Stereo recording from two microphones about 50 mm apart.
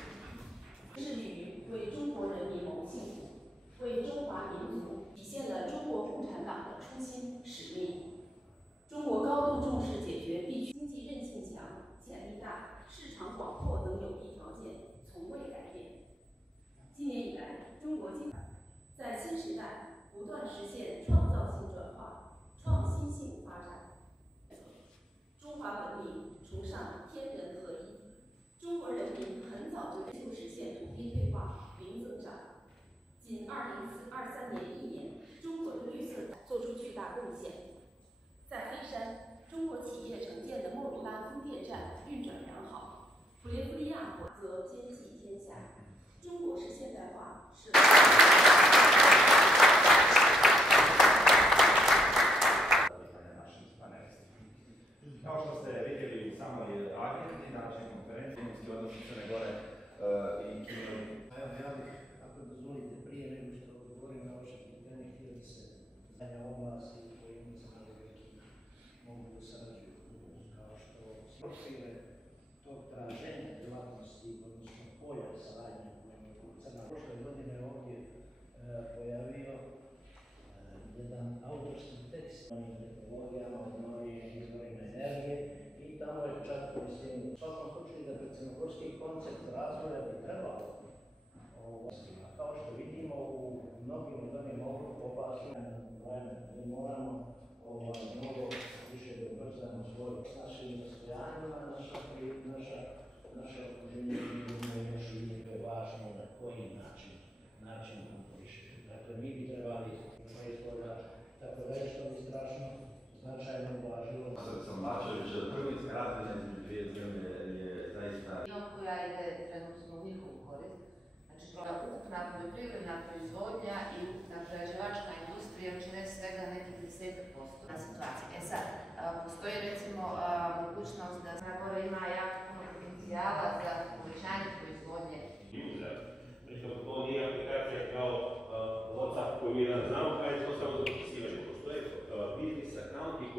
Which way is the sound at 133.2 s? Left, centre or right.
Centre.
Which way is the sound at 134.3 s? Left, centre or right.
Centre.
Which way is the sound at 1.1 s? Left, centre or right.
Centre.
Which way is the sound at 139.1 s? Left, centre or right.
Centre.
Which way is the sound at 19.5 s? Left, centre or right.
Centre.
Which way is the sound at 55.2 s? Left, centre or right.
Centre.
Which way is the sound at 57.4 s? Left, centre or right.
Centre.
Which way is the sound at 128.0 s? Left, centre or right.
Centre.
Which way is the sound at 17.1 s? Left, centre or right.
Centre.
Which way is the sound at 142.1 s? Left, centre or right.
Centre.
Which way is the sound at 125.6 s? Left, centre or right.
Centre.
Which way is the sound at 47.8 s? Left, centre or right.
Centre.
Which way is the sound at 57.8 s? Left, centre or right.
Centre.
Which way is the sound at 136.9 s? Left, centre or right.
Centre.